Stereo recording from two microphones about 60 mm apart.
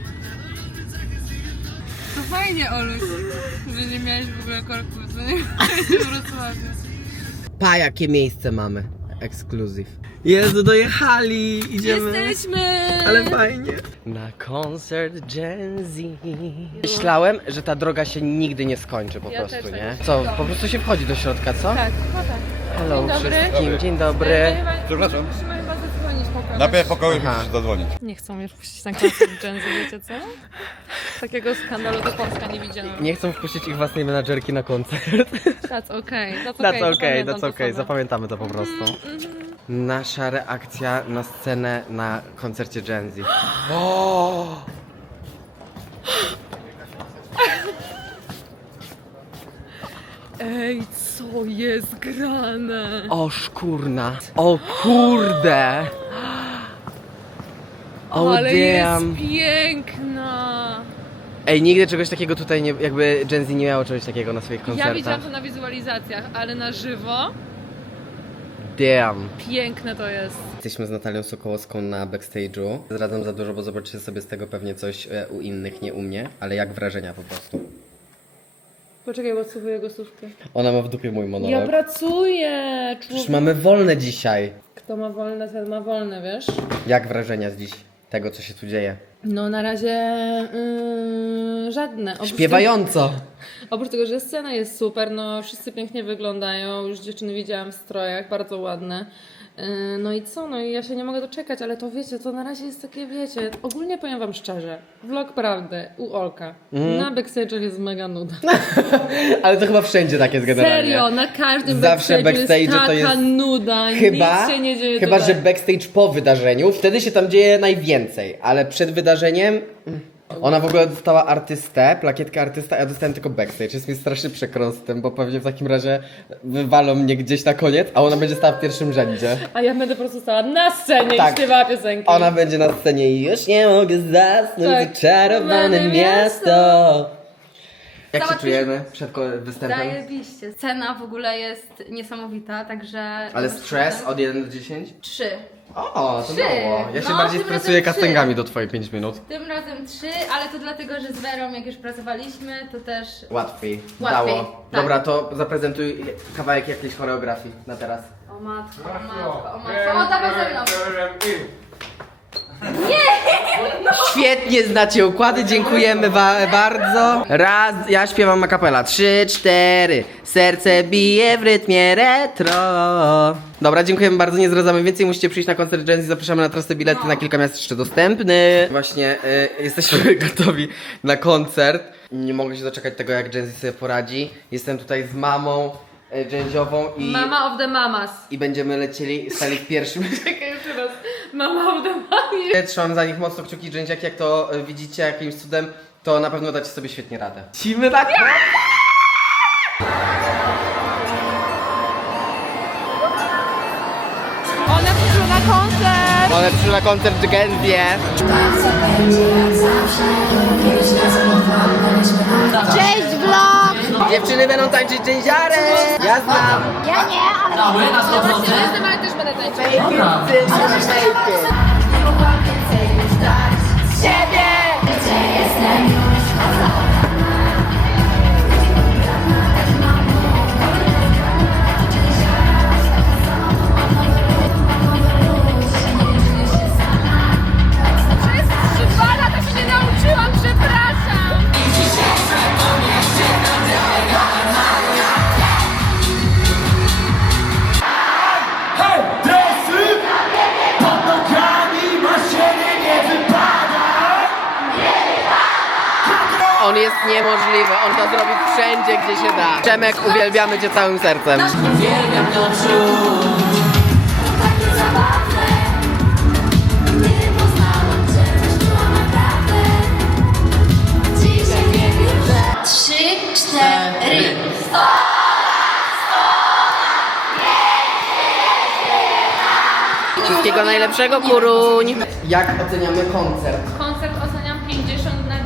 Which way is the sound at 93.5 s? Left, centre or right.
Centre.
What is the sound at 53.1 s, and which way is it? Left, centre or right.
Speech, left.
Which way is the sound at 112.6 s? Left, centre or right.
Centre.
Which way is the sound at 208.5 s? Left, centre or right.
Left.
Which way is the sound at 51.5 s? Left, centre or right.
Right.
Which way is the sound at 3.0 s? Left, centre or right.
Right.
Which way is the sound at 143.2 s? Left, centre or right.
Centre.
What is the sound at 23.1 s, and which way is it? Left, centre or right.
Speech, right.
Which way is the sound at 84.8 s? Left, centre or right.
Centre.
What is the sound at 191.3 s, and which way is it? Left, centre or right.
Speech, right.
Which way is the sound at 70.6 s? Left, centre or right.
Centre.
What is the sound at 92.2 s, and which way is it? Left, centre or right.
Speech, centre.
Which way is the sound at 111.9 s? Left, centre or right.
Centre.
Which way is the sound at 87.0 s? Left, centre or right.
Centre.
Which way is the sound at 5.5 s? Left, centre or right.
Centre.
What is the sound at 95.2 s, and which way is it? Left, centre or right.
Speech, centre.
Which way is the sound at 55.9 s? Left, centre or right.
Centre.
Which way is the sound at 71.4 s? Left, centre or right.
Centre.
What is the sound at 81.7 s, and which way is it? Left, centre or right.
Speech, left.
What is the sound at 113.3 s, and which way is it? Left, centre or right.
A woman's voice, centre.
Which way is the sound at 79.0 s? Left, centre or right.
Centre.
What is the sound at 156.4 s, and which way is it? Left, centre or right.
Speech, left.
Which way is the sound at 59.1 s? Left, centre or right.
Right.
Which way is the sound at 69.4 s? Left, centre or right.
Centre.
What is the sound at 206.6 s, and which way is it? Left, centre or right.
Speech, centre.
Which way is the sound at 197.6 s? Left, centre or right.
Centre.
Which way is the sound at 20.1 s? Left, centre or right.
Centre.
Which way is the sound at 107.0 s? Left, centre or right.
Centre.